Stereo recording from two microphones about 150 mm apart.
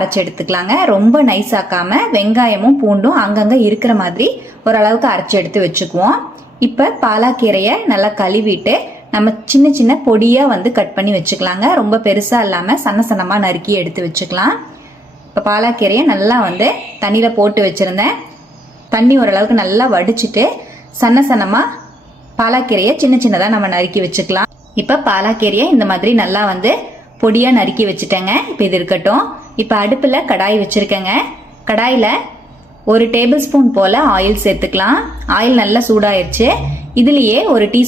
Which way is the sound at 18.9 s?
20° right (ahead or behind).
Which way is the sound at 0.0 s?
15° right (ahead or behind).